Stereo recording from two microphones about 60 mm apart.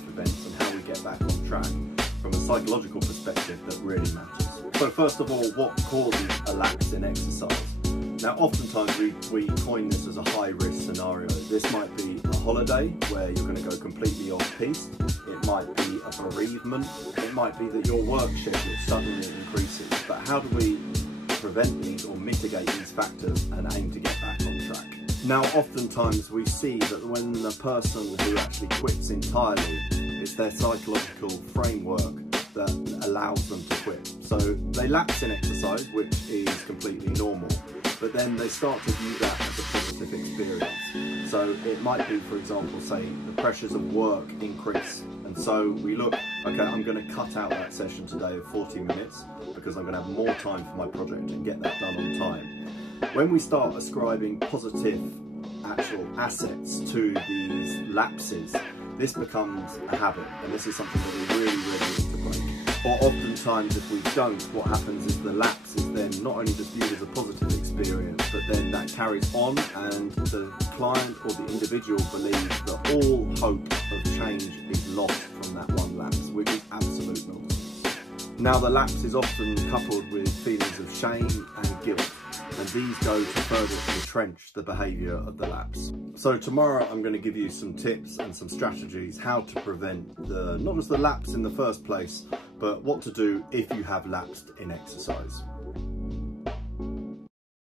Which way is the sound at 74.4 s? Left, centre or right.
Centre.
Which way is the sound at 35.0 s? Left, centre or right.
Centre.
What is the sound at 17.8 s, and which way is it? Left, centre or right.
Music, centre.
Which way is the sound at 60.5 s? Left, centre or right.
Centre.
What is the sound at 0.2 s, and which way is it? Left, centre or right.
Music, centre.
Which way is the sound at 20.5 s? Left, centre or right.
Centre.